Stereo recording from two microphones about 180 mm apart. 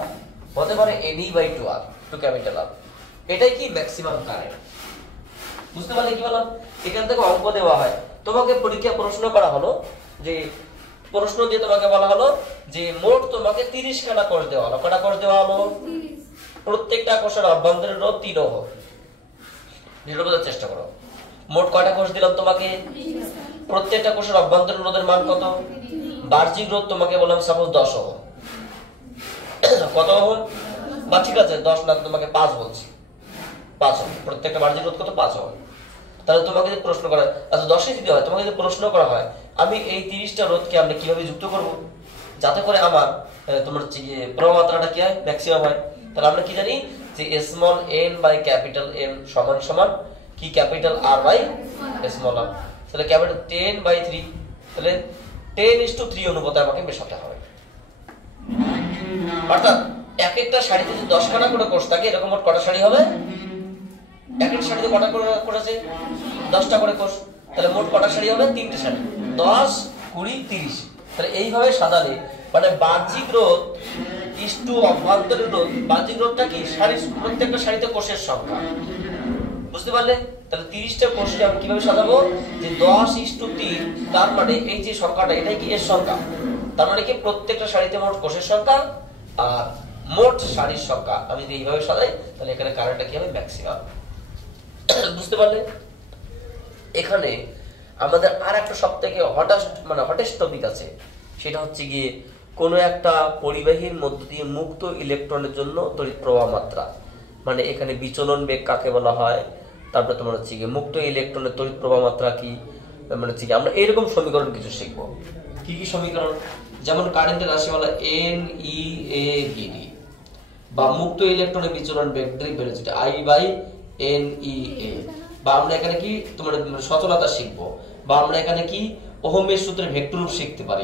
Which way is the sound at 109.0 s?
15° right (ahead or behind).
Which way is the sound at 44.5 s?
35° right (ahead or behind).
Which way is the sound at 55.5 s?
35° right (ahead or behind).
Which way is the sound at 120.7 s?
35° left (ahead or behind).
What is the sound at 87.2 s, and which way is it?
A man's voice, 40° right (ahead or behind).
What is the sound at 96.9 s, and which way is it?
A man's voice, 20° right (ahead or behind).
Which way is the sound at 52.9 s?
35° right (ahead or behind).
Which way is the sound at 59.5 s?
40° right (ahead or behind).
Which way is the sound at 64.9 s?
40° right (ahead or behind).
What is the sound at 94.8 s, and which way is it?
Speech, 30° right (ahead or behind).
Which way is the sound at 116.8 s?
35° left (ahead or behind).